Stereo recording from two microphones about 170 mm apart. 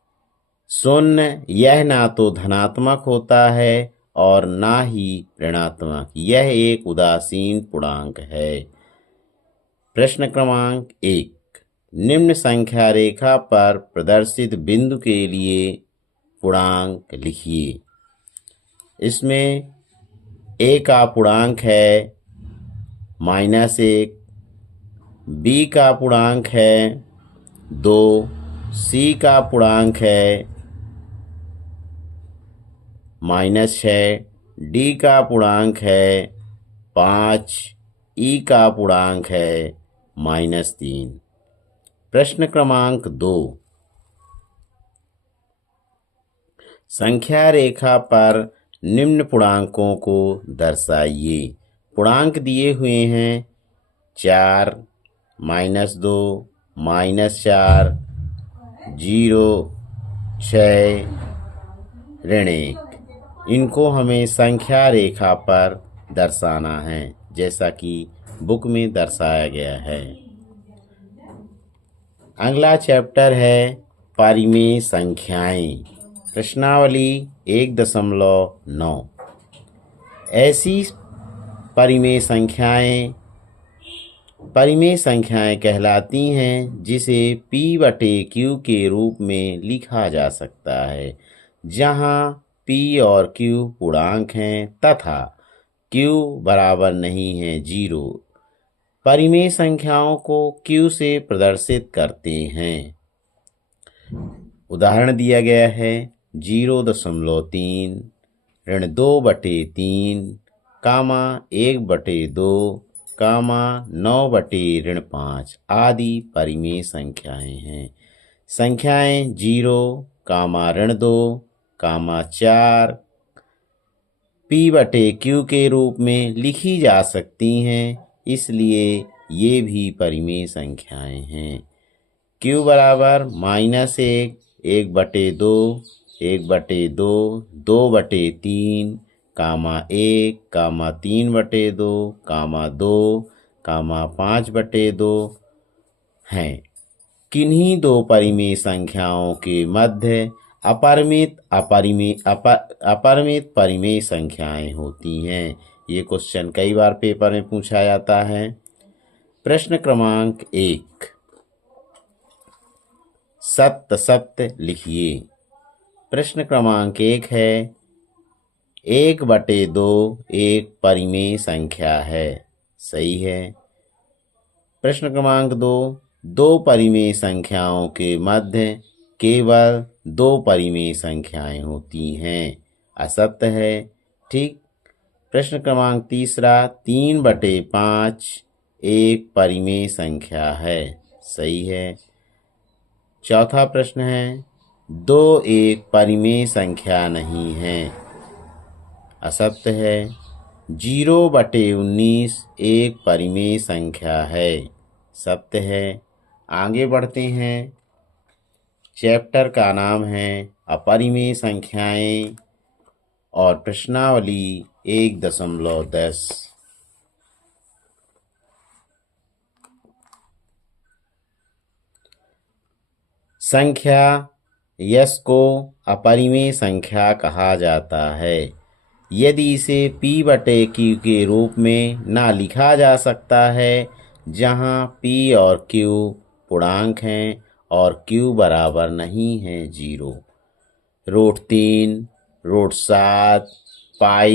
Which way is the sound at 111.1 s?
45° left (ahead or behind).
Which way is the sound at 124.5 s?
55° left (ahead or behind).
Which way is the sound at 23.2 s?
50° left (ahead or behind).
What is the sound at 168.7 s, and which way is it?
Speech, 50° left (ahead or behind).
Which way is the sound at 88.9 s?
50° left (ahead or behind).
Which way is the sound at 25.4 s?
50° left (ahead or behind).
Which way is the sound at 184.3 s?
50° left (ahead or behind).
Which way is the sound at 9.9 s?
50° left (ahead or behind).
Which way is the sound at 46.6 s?
50° left (ahead or behind).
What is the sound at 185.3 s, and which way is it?
Speech, 50° left (ahead or behind).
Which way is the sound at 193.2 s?
50° left (ahead or behind).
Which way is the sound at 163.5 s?
50° left (ahead or behind).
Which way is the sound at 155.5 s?
50° left (ahead or behind).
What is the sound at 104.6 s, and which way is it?
A man's voice, 50° left (ahead or behind).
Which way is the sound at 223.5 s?
50° left (ahead or behind).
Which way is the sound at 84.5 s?
55° left (ahead or behind).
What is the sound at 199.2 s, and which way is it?
Speech, 50° left (ahead or behind).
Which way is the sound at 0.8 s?
50° left (ahead or behind).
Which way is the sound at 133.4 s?
50° left (ahead or behind).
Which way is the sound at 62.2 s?
50° left (ahead or behind).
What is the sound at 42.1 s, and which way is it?
Speech, 50° left (ahead or behind).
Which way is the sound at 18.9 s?
50° left (ahead or behind).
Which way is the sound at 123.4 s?
45° left (ahead or behind).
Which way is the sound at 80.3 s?
50° left (ahead or behind).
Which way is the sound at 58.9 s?
55° left (ahead or behind).